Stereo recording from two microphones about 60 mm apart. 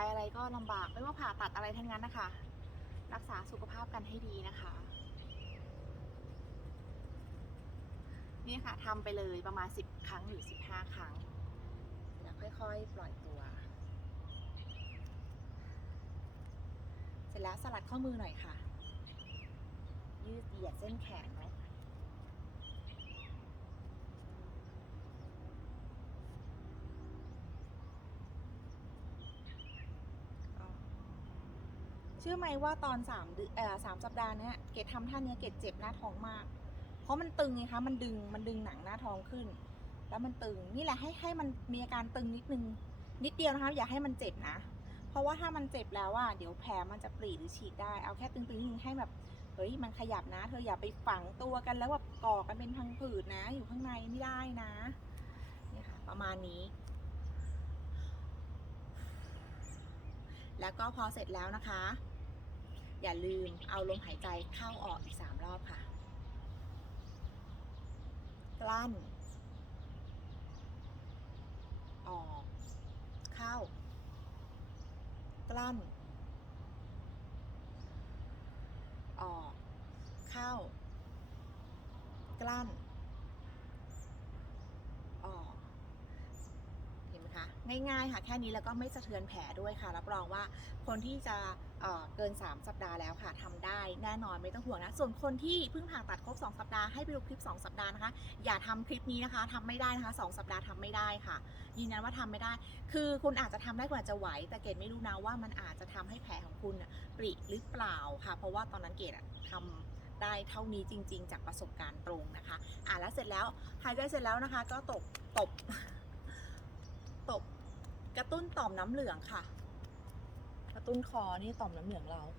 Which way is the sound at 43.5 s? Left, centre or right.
Left.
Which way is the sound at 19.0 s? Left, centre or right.
Left.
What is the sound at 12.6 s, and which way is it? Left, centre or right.
Speech, left.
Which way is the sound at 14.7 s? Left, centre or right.
Left.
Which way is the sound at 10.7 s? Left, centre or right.
Left.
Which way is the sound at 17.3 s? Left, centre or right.
Left.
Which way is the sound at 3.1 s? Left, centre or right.
Centre.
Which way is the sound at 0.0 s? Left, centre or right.
Centre.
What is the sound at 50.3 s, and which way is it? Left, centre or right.
Speech, left.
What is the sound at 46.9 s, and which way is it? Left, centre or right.
Speech, left.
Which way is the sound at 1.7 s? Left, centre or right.
Left.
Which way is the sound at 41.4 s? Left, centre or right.
Left.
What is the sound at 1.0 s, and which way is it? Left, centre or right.
A woman's voice, centre.